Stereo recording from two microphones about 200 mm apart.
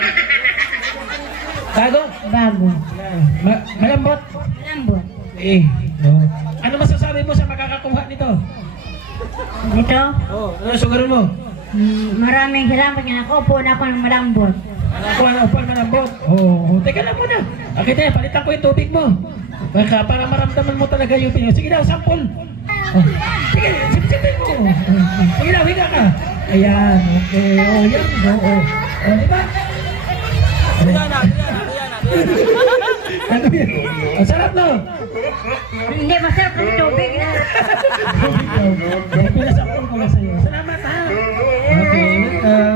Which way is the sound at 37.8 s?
15° left (ahead or behind).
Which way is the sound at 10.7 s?
50° left (ahead or behind).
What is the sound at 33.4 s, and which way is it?
Speech, 50° left (ahead or behind).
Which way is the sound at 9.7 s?
50° left (ahead or behind).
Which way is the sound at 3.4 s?
50° left (ahead or behind).